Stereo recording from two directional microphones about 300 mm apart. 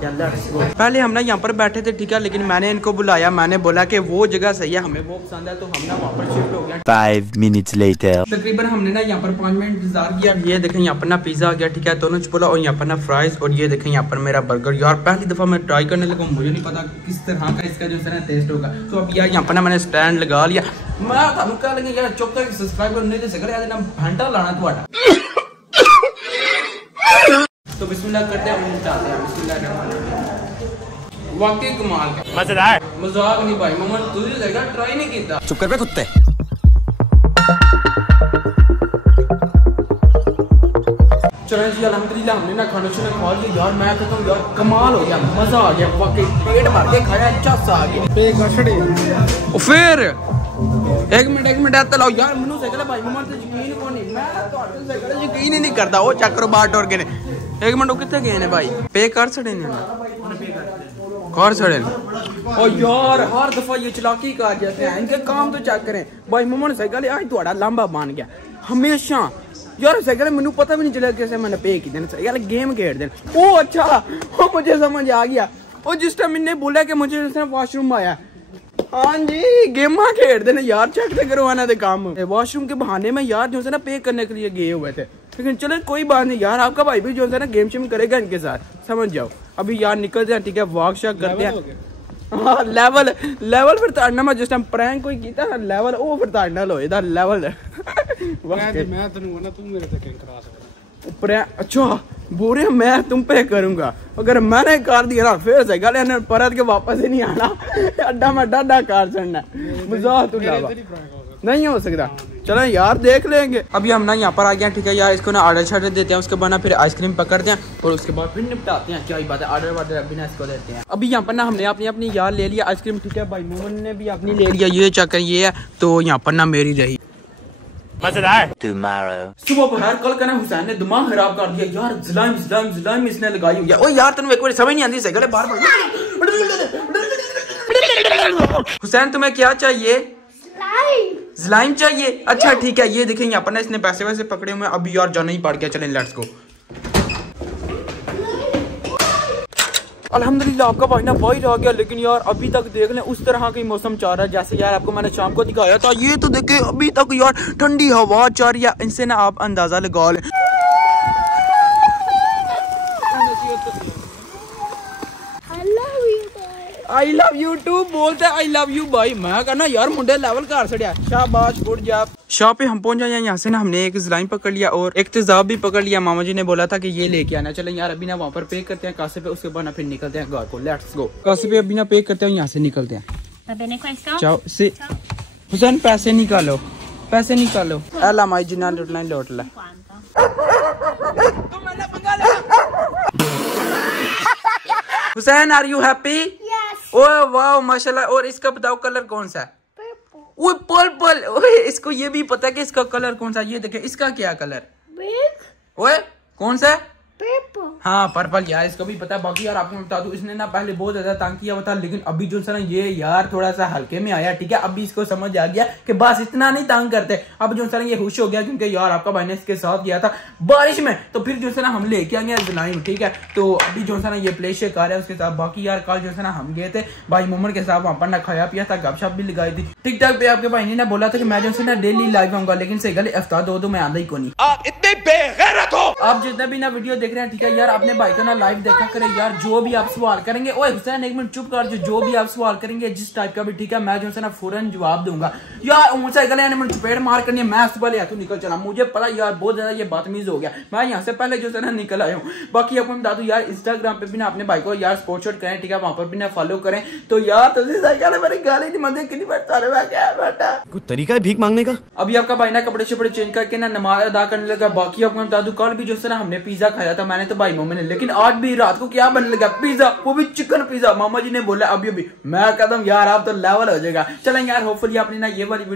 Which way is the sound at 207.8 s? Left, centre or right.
Centre.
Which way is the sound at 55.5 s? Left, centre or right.
Centre.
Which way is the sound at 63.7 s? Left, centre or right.
Centre.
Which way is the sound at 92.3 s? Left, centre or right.
Centre.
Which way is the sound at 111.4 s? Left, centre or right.
Centre.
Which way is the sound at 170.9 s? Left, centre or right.
Centre.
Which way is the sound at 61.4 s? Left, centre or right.
Centre.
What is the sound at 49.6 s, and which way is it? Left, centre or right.
A man's voice, centre.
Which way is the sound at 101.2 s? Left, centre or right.
Centre.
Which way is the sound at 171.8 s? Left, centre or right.
Centre.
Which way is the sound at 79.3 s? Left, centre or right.
Centre.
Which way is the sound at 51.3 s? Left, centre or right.
Centre.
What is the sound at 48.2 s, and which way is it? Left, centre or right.
A man's voice, centre.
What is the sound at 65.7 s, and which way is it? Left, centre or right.
A man's voice, centre.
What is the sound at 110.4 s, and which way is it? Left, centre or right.
A man's voice, left.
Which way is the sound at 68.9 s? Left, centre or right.
Centre.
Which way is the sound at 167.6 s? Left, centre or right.
Centre.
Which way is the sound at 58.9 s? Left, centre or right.
Centre.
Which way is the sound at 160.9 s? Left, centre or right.
Centre.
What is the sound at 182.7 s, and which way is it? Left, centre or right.
Speech, right.